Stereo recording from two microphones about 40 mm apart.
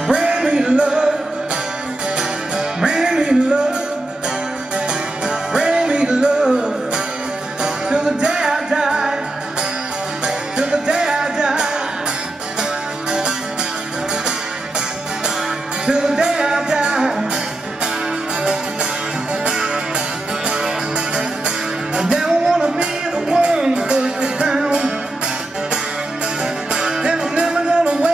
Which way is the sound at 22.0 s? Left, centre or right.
Centre.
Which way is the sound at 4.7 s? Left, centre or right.
Right.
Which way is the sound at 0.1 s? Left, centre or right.
Right.